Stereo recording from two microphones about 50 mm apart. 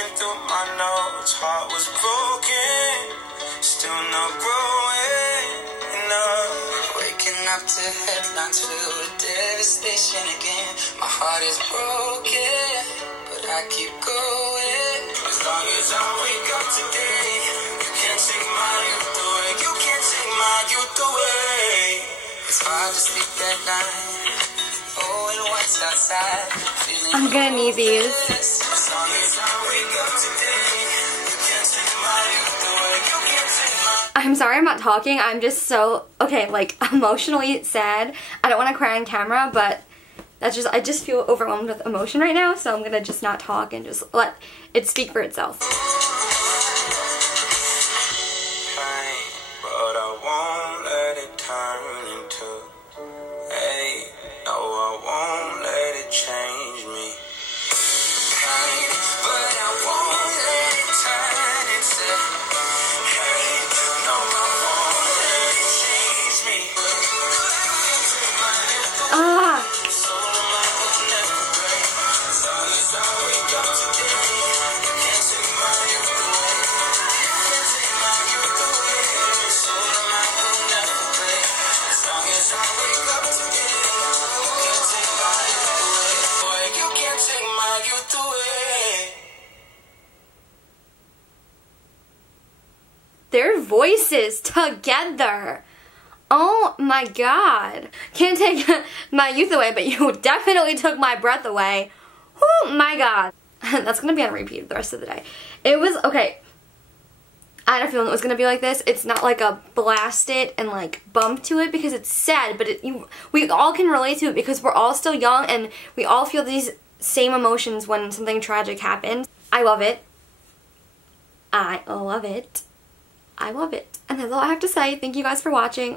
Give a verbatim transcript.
Through my notes, heart was broken, still not growing enough. Waking up to headlines filled with devastation again. My heart is broken, but I keep going. As long as I wake up today, you can't take my youth away. You can't take my youth away. It's hard to sleep at night. Oh, and what's outside? Feeling I'm gonna need these. As long as I wake up today, you can't take my youth away. You can't take my... I'm sorry I'm not talking. I'm just so, okay, like, emotionally sad. I don't want to cry on camera, but that's just, I just feel overwhelmed with emotion right now, so I'm gonna just not talk and just let it speak for itself. But I won't let it turn into, hey, no, I won't let it change me. Hey, but I won't let it turn into, hey, no, I won't let it change me. Ah. Their voices together. Oh my god. Can't take my youth away, but you definitely took my breath away. Oh my god. That's gonna be on repeat the rest of the day. It was, okay, I had a feeling it was gonna be like this. It's not like a blast it and like bump to it because it's sad, but it, you, we all can relate to it because we're all still young and we all feel these same emotions when something tragic happens. I love it. I love it. I love it. And that's all I have to say. Thank you guys for watching.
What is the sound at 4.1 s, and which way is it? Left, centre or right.
Music, centre.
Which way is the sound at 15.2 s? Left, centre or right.
Left.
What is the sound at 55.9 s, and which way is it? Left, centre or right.
Music, left.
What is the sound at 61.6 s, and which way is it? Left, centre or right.
Music, centre.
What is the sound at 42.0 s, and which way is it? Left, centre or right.
A woman's voice, centre.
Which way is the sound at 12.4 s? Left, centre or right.
Centre.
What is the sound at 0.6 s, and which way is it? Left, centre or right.
Music, left.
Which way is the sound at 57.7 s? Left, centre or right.
Left.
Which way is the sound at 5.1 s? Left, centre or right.
Left.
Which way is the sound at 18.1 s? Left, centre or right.
Left.